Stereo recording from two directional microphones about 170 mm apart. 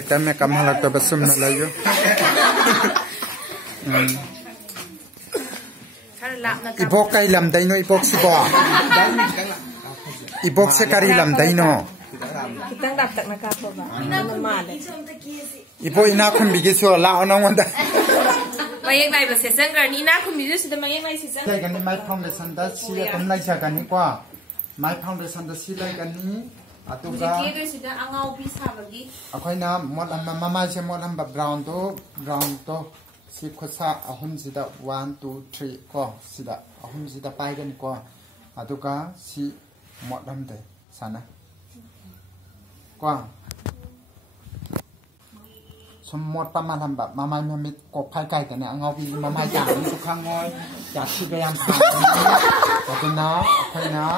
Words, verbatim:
Kami kamala to basum na layo. Ibok kay lamday no ibok si bo. Ibok se kari lamday no. Kitang dapat nak apa ba? Normal. Ibo ina kun bigi so la onong wanda. Mayeng nai ba se sangar ni ina kun bigi so da mayeng nai se sangar. Sai kan mai foundation da si kon lai sa kan ni kwa. Mai foundation da si lai kan ni. Atuga. Jiki ko sida angau bisa bagi. Akoy na mod amma mama se mod amma brown to brown to si khosa ahum sida one two three ko sida ahum sida pai kan ko. Atuga si mod am de sana. Ko. Semua paman hamba mama memit ko pai kai kan angau bi mama jang su khang ngoi jak si gayam. Tapi na akoy na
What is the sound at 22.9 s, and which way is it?
A man's voice, 25° right (ahead or behind).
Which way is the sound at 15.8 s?
10° right (ahead or behind).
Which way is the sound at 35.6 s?
10° right (ahead or behind).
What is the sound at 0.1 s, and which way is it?
Speech, 20° right (ahead or behind).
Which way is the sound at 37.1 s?
30° right (ahead or behind).